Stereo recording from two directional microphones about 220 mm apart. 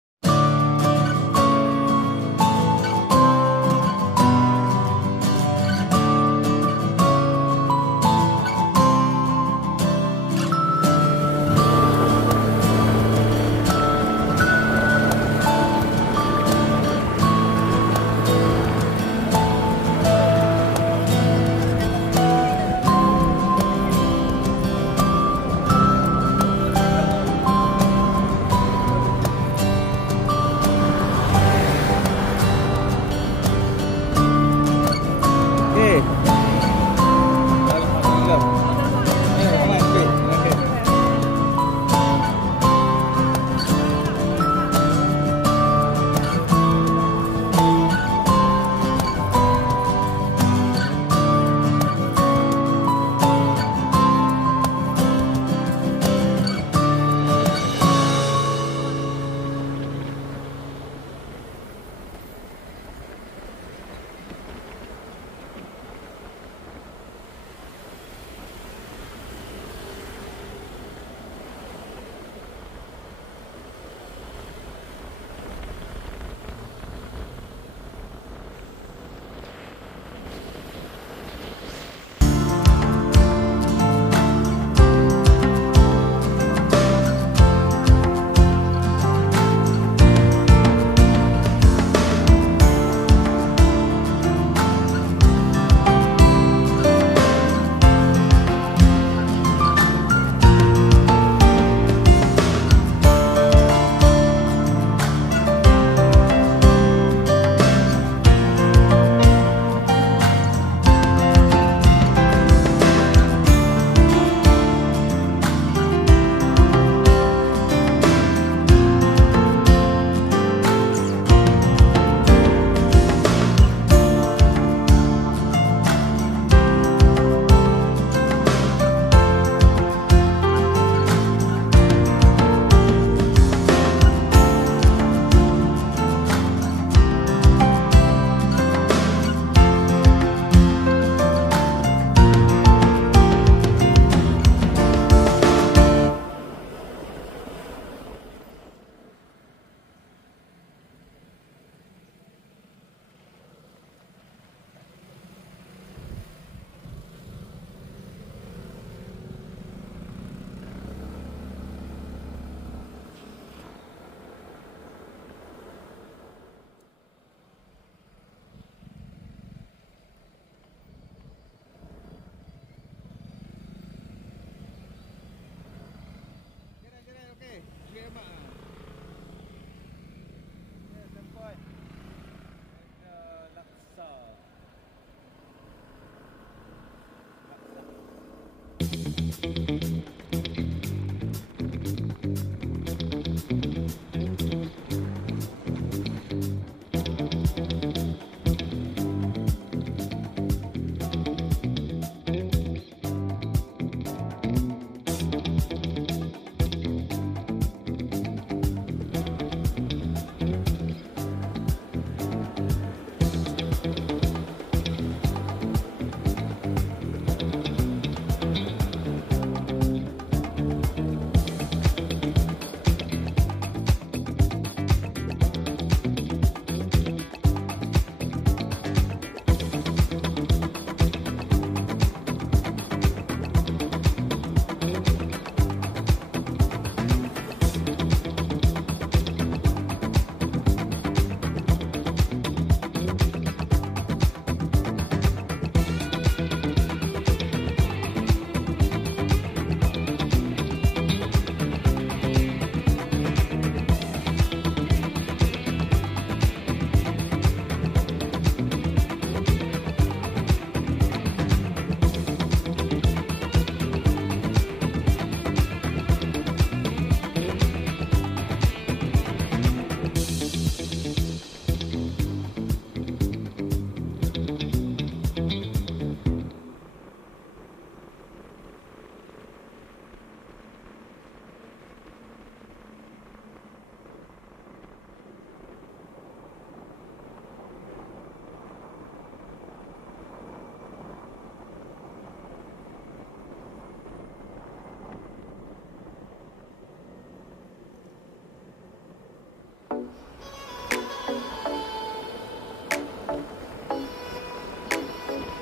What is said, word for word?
Cerai-cerai, okey. Clear mak. Ya, sampai. Ada laksa.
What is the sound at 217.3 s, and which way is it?
Music, centre (ahead or behind).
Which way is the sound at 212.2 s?
Centre (ahead or behind).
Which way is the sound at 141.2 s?
Centre (ahead or behind).